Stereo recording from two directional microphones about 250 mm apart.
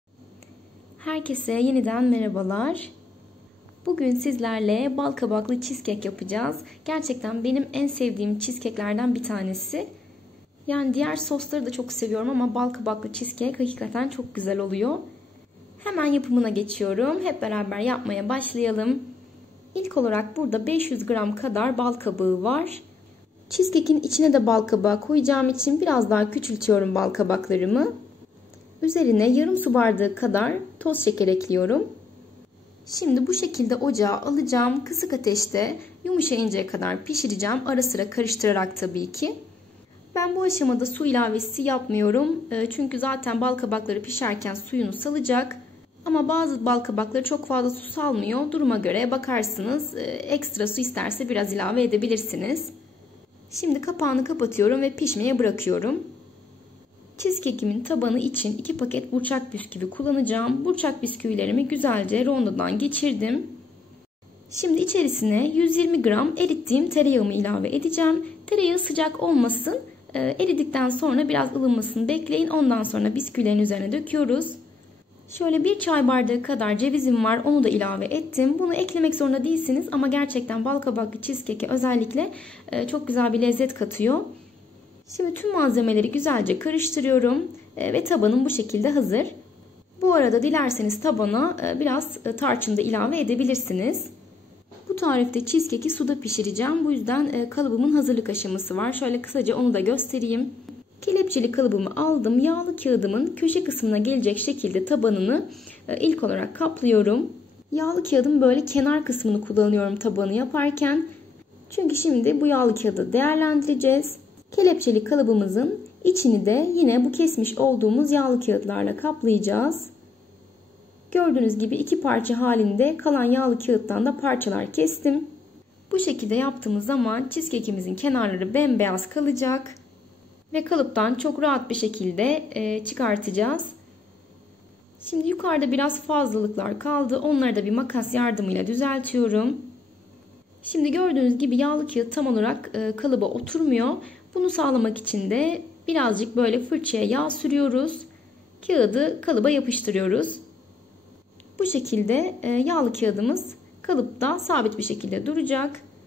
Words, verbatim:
Herkese yeniden merhabalar. Bugün sizlerle bal kabaklı cheesecake yapacağız. Gerçekten benim en sevdiğim cheesecake'lerden bir tanesi. Yani diğer sosları da çok seviyorum ama bal kabaklı cheesecake hakikaten çok güzel oluyor. Hemen yapımına geçiyorum. Hep beraber yapmaya başlayalım. İlk olarak burada beş yüz gram kadar bal kabağı var. Cheesecake'in içine de bal kabağı koyacağım için biraz daha küçültüyorum bal kabaklarımı. Üzerine yarım su bardağı kadar toz şeker ekliyorum. Şimdi bu şekilde ocağa alacağım. Kısık ateşte yumuşayıncaya kadar pişireceğim. Ara sıra karıştırarak tabii ki. Ben bu aşamada su ilavesi yapmıyorum. Çünkü zaten bal kabakları pişerken suyunu salacak. Ama bazı bal kabakları çok fazla su salmıyor. Duruma göre bakarsınız. Ekstra su isterse biraz ilave edebilirsiniz. Şimdi kapağını kapatıyorum ve pişmeye bırakıyorum. Cheesecake'imin tabanı için iki paket burçak bisküvi kullanacağım. Burçak bisküvilerimi güzelce rondodan geçirdim. Şimdi içerisine yüz yirmi gram erittiğim tereyağımı ilave edeceğim. Tereyağı sıcak olmasın. Eridikten sonra biraz ılımasını bekleyin. Ondan sonra bisküvilerin üzerine döküyoruz. Şöyle bir çay bardağı kadar cevizim var. Onu da ilave ettim. Bunu eklemek zorunda değilsiniz ama gerçekten bal kabaklı cheesecake'e özellikle çok güzel bir lezzet katıyor. Şimdi tüm malzemeleri güzelce karıştırıyorum ve tabanım bu şekilde hazır. Bu arada dilerseniz tabana biraz tarçın da ilave edebilirsiniz. Bu tarifte cheesecake'i suda pişireceğim. Bu yüzden kalıbımın hazırlık aşaması var. Şöyle kısaca onu da göstereyim. Kelepçeli kalıbımı aldım. Yağlı kağıdımın köşe kısmına gelecek şekilde tabanını ilk olarak kaplıyorum. Yağlı kağıdın böyle kenar kısmını kullanıyorum tabanı yaparken. Çünkü şimdi bu yağlı kağıdı değerlendireceğiz. Kelepçeli kalıbımızın içini de yine bu kesmiş olduğumuz yağlı kağıtlarla kaplayacağız. Gördüğünüz gibi iki parça halinde kalan yağlı kağıttan da parçalar kestim. Bu şekilde yaptığımız zaman cheesecake'imizin kenarları bembeyaz kalacak. Ve kalıptan çok rahat bir şekilde çıkartacağız. Şimdi yukarıda biraz fazlalıklar kaldı. Onları da bir makas yardımıyla düzeltiyorum. Şimdi gördüğünüz gibi yağlı kağıt tam olarak kalıba oturmuyor. Bunu sağlamak için de birazcık böyle fırçaya yağ sürüyoruz. Kağıdı kalıba yapıştırıyoruz. Bu şekilde yağlı kağıdımız kalıpta sabit bir şekilde duracak.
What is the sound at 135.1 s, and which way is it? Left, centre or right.
A woman's voice, centre.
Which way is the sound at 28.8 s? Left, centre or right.
Centre.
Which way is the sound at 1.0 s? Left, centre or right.
Centre.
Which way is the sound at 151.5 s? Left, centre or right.
Centre.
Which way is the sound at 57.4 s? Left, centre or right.
Centre.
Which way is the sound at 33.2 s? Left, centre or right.
Centre.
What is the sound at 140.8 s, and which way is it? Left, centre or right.
A woman's voice, centre.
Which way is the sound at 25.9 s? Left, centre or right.
Centre.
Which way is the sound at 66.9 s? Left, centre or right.
Centre.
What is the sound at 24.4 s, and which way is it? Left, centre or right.
A woman's voice, centre.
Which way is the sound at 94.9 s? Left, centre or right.
Centre.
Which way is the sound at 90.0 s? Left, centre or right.
Centre.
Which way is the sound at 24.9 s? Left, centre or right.
Centre.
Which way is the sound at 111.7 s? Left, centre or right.
Centre.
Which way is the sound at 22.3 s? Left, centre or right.
Centre.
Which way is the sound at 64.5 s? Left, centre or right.
Centre.